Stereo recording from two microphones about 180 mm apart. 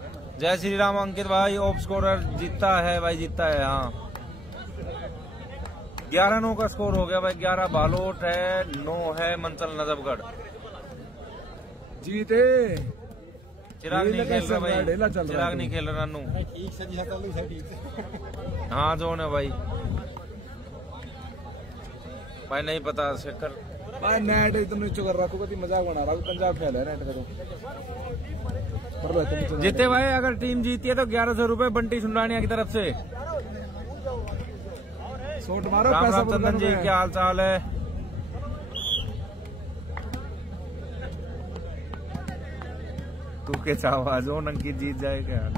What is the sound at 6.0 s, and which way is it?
Speech, 10° left (ahead or behind).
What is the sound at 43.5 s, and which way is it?
Speech, 10° right (ahead or behind).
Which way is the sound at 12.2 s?
60° right (ahead or behind).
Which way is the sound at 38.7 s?
25° right (ahead or behind).